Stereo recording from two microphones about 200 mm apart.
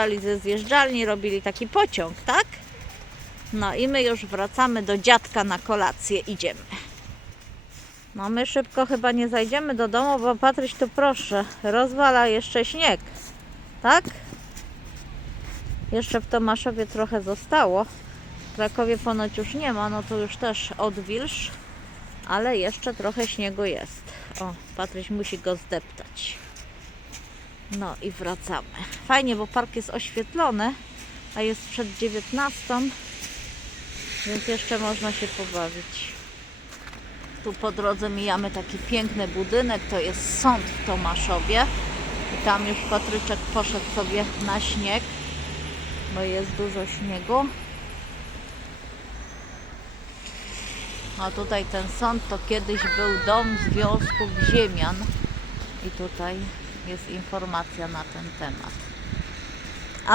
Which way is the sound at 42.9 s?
5° left (ahead or behind).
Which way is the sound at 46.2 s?
10° left (ahead or behind).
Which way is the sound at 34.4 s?
60° right (ahead or behind).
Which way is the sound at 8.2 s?
Centre (ahead or behind).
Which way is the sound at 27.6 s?
5° left (ahead or behind).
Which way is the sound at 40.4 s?
5° left (ahead or behind).